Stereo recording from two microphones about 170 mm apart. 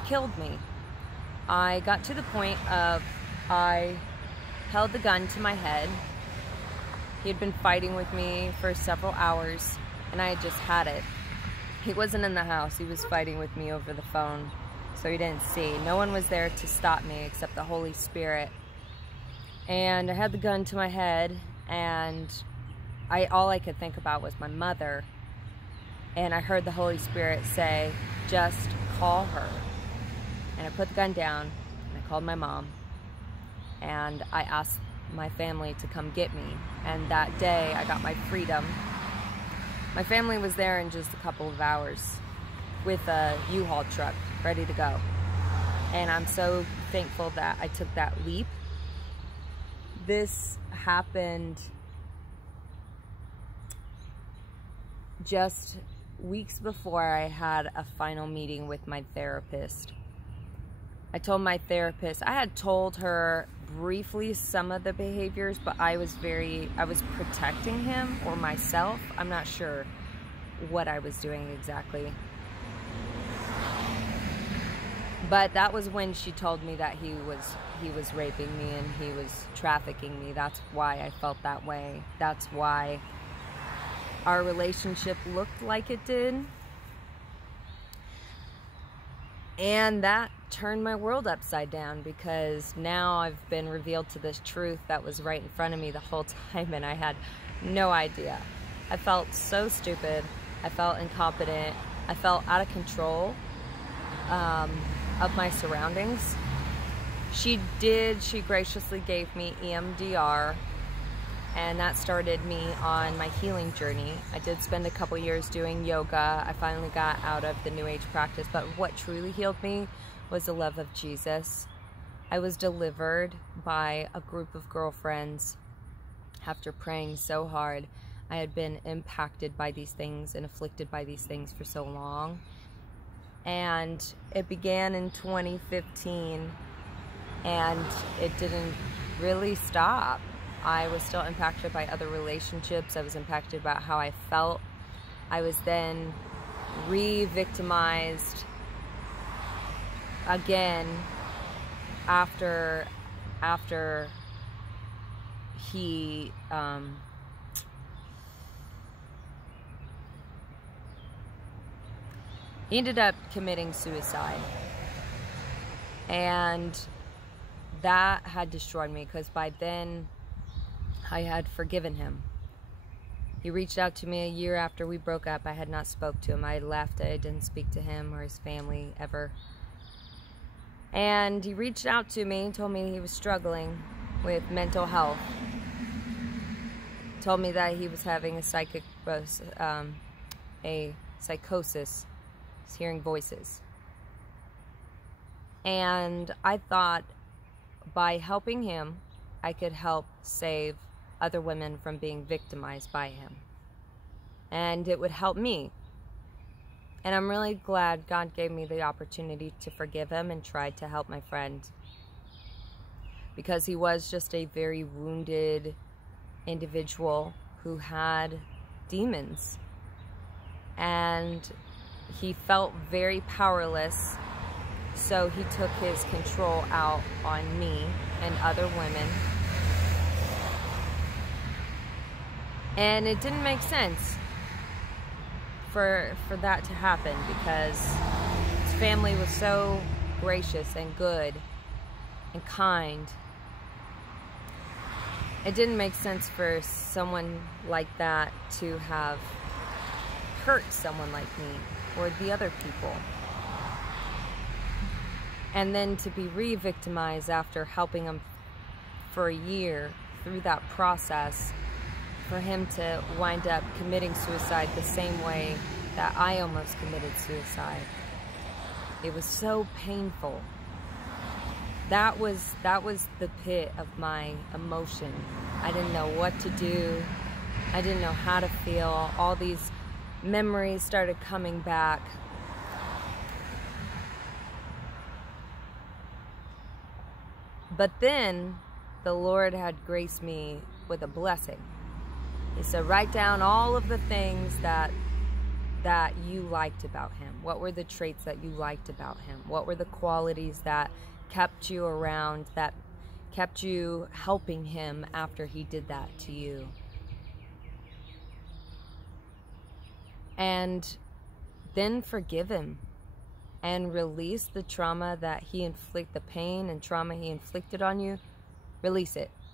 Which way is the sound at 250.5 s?
5° left (ahead or behind).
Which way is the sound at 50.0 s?
10° left (ahead or behind).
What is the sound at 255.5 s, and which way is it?
Speech, 10° left (ahead or behind).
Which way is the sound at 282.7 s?
30° right (ahead or behind).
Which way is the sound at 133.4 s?
5° left (ahead or behind).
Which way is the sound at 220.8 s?
10° left (ahead or behind).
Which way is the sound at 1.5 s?
5° left (ahead or behind).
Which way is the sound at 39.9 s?
10° left (ahead or behind).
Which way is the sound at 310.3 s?
5° left (ahead or behind).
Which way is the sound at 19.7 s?
10° left (ahead or behind).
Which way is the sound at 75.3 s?
5° left (ahead or behind).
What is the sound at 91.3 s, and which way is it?
Speech, 5° left (ahead or behind).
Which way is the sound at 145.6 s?
10° left (ahead or behind).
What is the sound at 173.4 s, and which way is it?
Speech, 5° left (ahead or behind).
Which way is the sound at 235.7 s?
5° left (ahead or behind).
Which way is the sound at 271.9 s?
5° left (ahead or behind).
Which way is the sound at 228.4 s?
10° left (ahead or behind).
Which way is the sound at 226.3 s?
10° left (ahead or behind).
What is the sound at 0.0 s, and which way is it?
Speech, 5° left (ahead or behind).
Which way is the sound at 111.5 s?
5° left (ahead or behind).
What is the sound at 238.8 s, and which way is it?
A woman's voice, 5° left (ahead or behind).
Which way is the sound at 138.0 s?
40° right (ahead or behind).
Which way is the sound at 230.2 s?
40° right (ahead or behind).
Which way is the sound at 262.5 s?
5° left (ahead or behind).